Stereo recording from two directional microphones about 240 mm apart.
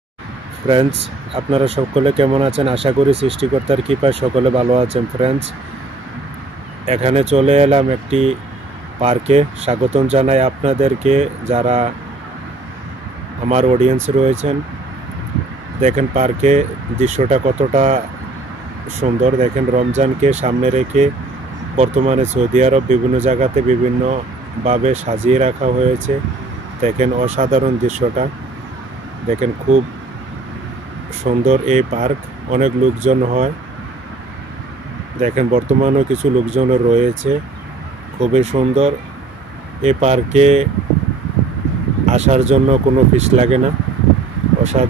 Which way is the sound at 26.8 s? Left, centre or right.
Right.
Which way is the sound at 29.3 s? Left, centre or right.
Right.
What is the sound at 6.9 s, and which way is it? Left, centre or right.
Speech, right.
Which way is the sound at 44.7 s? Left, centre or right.
Right.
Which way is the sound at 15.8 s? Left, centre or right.
Right.